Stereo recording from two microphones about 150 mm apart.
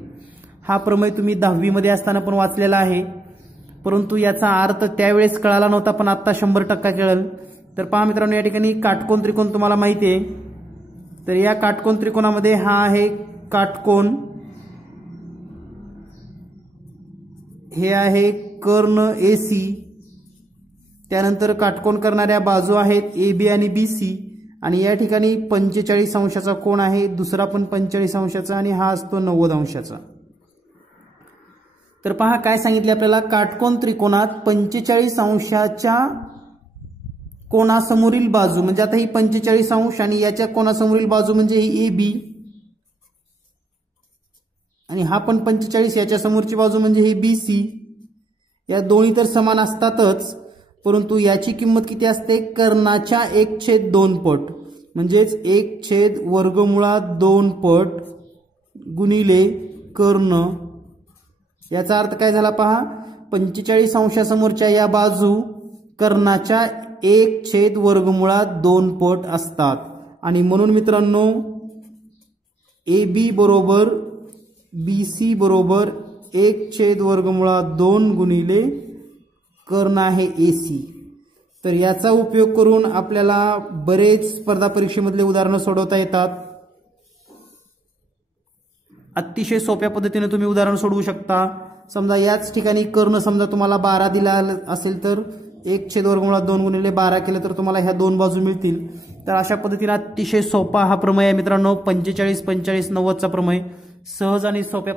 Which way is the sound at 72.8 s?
30° right (ahead or behind).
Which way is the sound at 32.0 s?
10° right (ahead or behind).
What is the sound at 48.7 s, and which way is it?
A man's voice, 30° right (ahead or behind).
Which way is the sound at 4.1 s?
10° right (ahead or behind).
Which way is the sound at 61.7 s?
30° right (ahead or behind).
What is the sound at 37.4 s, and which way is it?
A man's voice, 20° right (ahead or behind).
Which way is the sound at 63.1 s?
30° right (ahead or behind).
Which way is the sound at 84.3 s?
35° right (ahead or behind).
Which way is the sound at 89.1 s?
10° right (ahead or behind).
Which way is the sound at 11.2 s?
10° right (ahead or behind).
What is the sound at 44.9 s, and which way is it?
Speech, 25° right (ahead or behind).